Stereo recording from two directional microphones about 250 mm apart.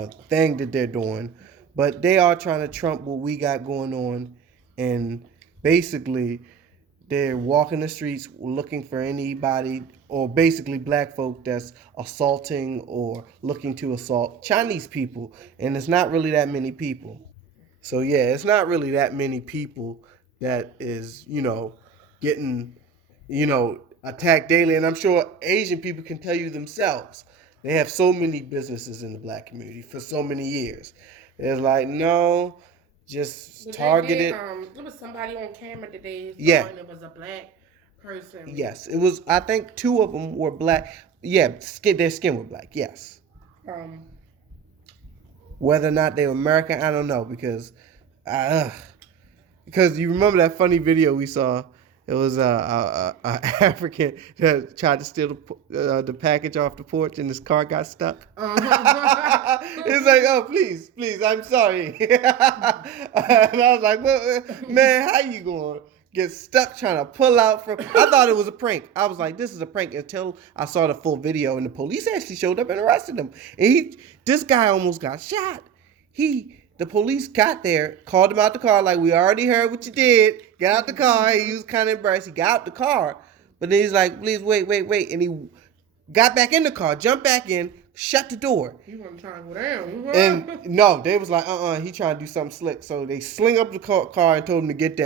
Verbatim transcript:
thing that they're doing. But they are trying to trump what we got going on. And basically, they're walking the streets looking for anybody, or basically black folk that's assaulting or looking to assault Chinese people. And it's not really that many people. So, yeah, it's not really that many people that is, you know, getting, you know, attacked daily. And I'm sure Asian people can tell you themselves. They have so many businesses in the black community for so many years. It's like, no, just was targeted. That, um, there was somebody on camera today. Yeah. It was a black person. Yes. It was, I think two of them were black. Yeah, skin, their skin was black. Yes. Um. Whether or not they were American, I don't know. Because, uh, because you remember that funny video we saw? It was a, a, a, a African that tried to steal the, uh, the package off the porch and his car got stuck. Uh-huh. It's like, oh, please, please, I'm sorry. And I was like, well, man, how you going to get stuck trying to pull out from... I thought it was a prank. I was like, this is a prank until I saw the full video and the police actually showed up and arrested him. And he, this guy almost got shot. He... The police got there, called him out the car, like, we already heard what you did. Get out the car. He was kind of embarrassed. He got out the car. But then he's like, please, wait, wait, wait. And he got back in the car, jumped back in, shut the door. He wasn't trying to go down. And no, they was like, uh-uh, he trying to do something slick. So they sling up the car and told him to get down.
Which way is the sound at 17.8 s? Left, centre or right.
Centre.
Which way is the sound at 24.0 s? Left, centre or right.
Centre.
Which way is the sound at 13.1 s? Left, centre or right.
Centre.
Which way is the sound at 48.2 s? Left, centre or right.
Centre.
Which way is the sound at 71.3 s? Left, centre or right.
Centre.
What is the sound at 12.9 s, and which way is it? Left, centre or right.
Speech, right.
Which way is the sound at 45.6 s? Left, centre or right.
Centre.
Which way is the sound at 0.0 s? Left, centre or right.
Centre.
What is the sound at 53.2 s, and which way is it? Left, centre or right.
Speech, centre.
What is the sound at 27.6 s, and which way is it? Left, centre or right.
Speech, centre.